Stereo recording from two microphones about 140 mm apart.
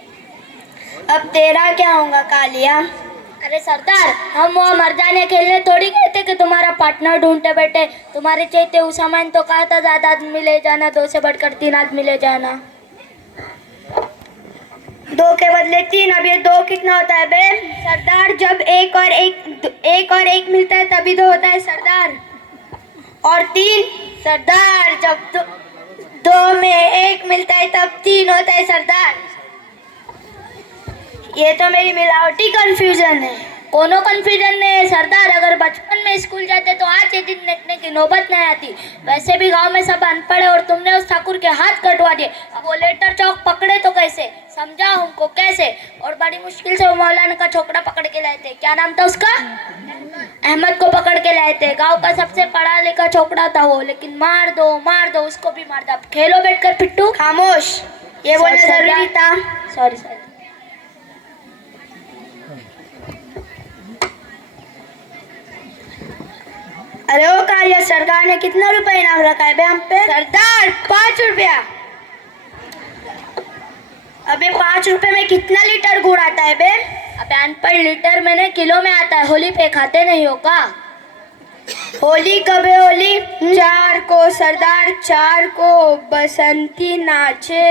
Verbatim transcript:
अब तेरा क्या होगा कालिया? अरे सरदार, हम वो मर्दाने खेलने थोड़ी गए थे कि तुम्हारा पार्टनर ढूंढते बैठे। तुम्हारे चेते उसामान तो कहा था ज्यादा आदमी ले जाना, दो से बढ़कर तीन आदमी ले जाना। दो के बदले तीन, अब ये दो कितना होता है बे? सरदार, जब एक और एक एक और एक मिलता है तभी दो होता है सरदार। और तीन? सरदार, जब दो, दो में एक मिलता है तब तीन होता है सरदार। ये तो मेरी मिलावटी कंफ्यूजन है। कोनो कंफ्यूजन नहीं है सरदार। अगर बचपन में स्कूल जाते तो आज ये दिन देखने की नौबत नहीं आती। वैसे भी गांव में सब अनपढ़ है और तुमने उस ठाकुर के हाथ कटवा दिए। अब वो लेटर चौक पकड़े तो कैसे? समझाओ हमको कैसे? और बड़ी मुश्किल से वो मौलाना का छोकरा पकड़ के लाए थे। क्या नाम था उसका? अहमद को पकड़ के लाए थे। गाँव का सबसे पढ़ा लिखा छोकरा था वो, लेकिन मार दो मार दो, उसको भी मार दो। अब खेलो बैठकर पिट्टू। खामोश, ये बोलना जरूरी था। Sorry sorry. अरे ओ कालिया, सरकार ने कितना रुपए इनाम रखा है बे हम पे? सरदार, पाँच रुपया। अबे पाँच रुपए में कितना लीटर गुड़ आता है बे? अबे अनपढ़, लीटर में नहीं किलो में आता है। होली पे खाते नहीं हो का? होली कब है होली? चार को सरदार, चार को बसंती नाचे।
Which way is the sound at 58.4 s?
45° left (ahead or behind).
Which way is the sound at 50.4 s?
45° left (ahead or behind).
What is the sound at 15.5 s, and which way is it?
A woman's voice, 50° left (ahead or behind).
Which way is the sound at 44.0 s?
40° left (ahead or behind).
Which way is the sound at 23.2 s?
35° left (ahead or behind).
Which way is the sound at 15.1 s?
50° left (ahead or behind).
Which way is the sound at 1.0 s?
45° left (ahead or behind).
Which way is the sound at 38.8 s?
45° left (ahead or behind).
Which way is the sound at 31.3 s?
40° left (ahead or behind).